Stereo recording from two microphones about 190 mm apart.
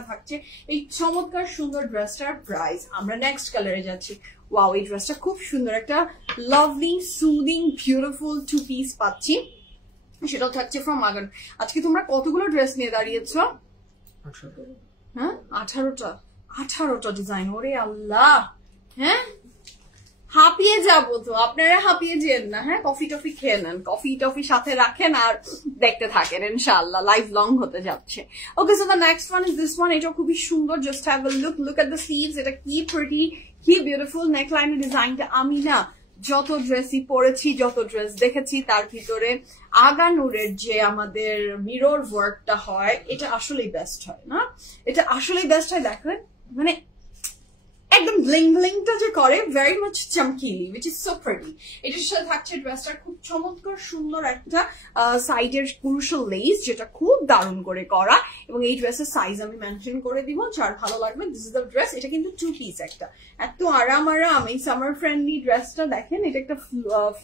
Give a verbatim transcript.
থাকছে এই চমৎকার সুন্দর ড্রেসটার প্রাইস। আমরা নেক্সট কালারে যাচ্ছি। ওয়াও, এই ড্রেসটা খুব সুন্দর, একটা lovely soothing beautiful two piece পাচ্ছি, সেটাও থাকছে ফ্রম মাগান। আজকে তোমরা কতগুলো ড্রেস নিয়ে দাঁড়িয়েছ? হ্যাঁ, আঠারোটা আঠারোটা ডিজাইন। ওরে আল্লাহ, হ্যাঁ হাঁপিয়ে যাবো তো। আপনারা হাঁপিয়ে যেন না, হ্যাঁ কফি টফি খেয়ে নেন, কফি টফি সাথে রাখেন আর দেখতে থাকেন, ইনশাআল্লাহ লাইফ লং হতে যাচ্ছে। ওকে, so the next one is this one. এটা খুবই সুন্দর, just have a look, look at the sleeves. এটা কি প্রিটি, কি বিউটিফুল নেকলাইনের ডিজাইনটা। আমি না যত ড্রেসই পরেছি, যত ড্রেস দেখেছি, তার ভিতরে আগানুরের যে আমাদের মিরর ওয়ার্কটা হয়, এটা আসলেই বেস্ট হয় না? এটা আসলেই বেস্ট হয়। দেখেন মানে একদম ব্লিং ব্লিংটা যে করে, very much চমকিলি, which is so pretty. এটার সাথে থাকছে ড্রেসটার খুব চমৎকার সুন্দর একটা সাইডের ক্রুশাল লেস, যেটা খুব দারুণ করে করা, এবং এই ড্রেসের সাইজ আমি মেনশন করে দিব, যার ভালো লাগবে। This is the dress. এটা কিন্তু টু পিস, একটা এত আরাম আরাম এই সামার ফ্রেন্ডলি ড্রেসটা। দেখেন এটা একটা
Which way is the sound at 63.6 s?
15° left (ahead or behind).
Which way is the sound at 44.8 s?
15° left (ahead or behind).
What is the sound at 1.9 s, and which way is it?
A woman's voice, 15° left (ahead or behind).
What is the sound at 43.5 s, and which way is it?
Speech, 15° left (ahead or behind).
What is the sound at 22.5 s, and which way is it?
Speech, 15° left (ahead or behind).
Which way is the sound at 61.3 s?
20° left (ahead or behind).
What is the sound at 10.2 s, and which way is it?
A woman's voice, 15° left (ahead or behind).